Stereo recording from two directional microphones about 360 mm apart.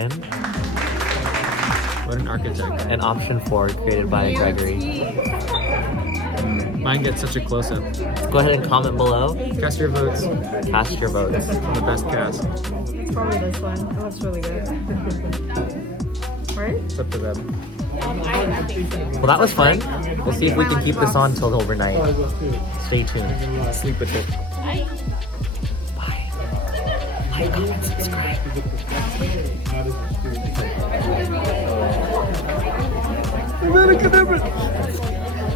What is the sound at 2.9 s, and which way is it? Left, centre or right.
Speech, centre.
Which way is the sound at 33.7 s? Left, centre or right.
Right.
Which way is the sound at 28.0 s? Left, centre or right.
Centre.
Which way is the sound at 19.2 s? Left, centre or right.
Centre.